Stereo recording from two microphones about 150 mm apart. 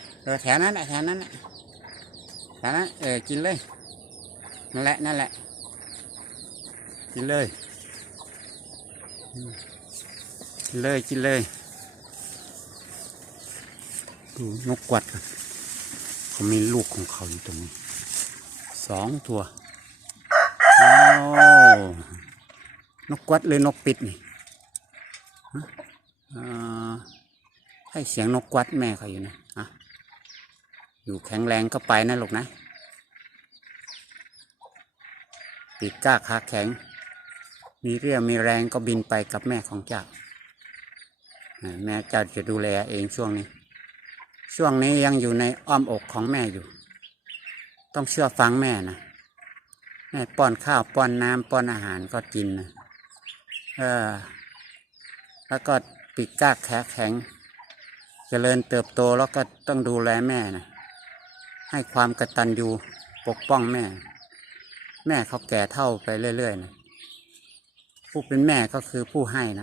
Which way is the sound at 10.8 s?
Centre (ahead or behind).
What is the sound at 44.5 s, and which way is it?
Speech, 15° right (ahead or behind).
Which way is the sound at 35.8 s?
15° right (ahead or behind).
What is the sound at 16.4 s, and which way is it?
Speech, 20° right (ahead or behind).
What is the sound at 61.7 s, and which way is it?
Speech, 20° right (ahead or behind).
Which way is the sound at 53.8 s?
15° right (ahead or behind).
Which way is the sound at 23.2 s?
15° right (ahead or behind).